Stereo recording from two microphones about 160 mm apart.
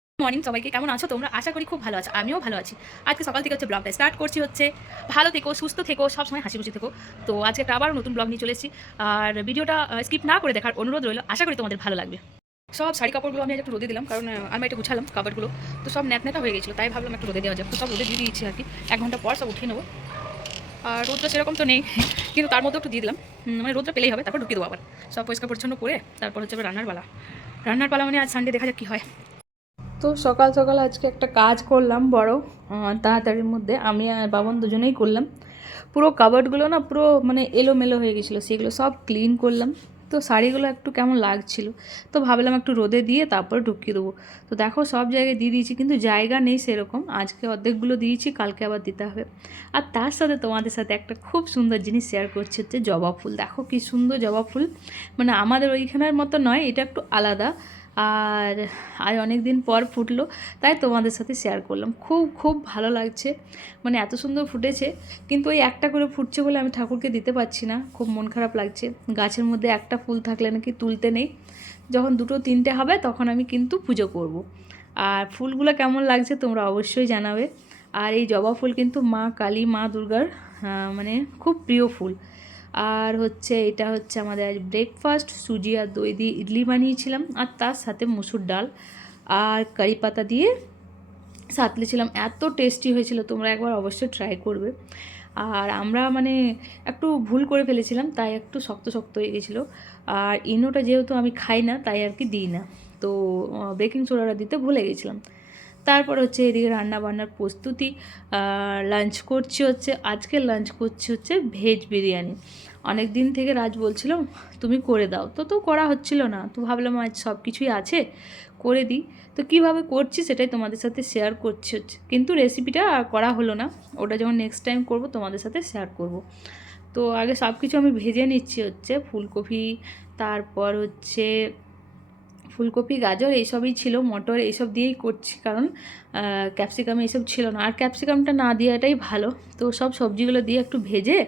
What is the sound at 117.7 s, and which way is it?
Speech, 5° right (ahead or behind).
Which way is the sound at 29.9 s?
20° right (ahead or behind).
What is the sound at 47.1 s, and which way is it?
A woman's voice, 15° right (ahead or behind).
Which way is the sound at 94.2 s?
15° right (ahead or behind).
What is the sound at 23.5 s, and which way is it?
Speech, 10° left (ahead or behind).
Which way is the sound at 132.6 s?
10° right (ahead or behind).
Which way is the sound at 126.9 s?
10° right (ahead or behind).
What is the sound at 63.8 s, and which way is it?
A woman's voice, 5° right (ahead or behind).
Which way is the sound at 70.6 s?
15° right (ahead or behind).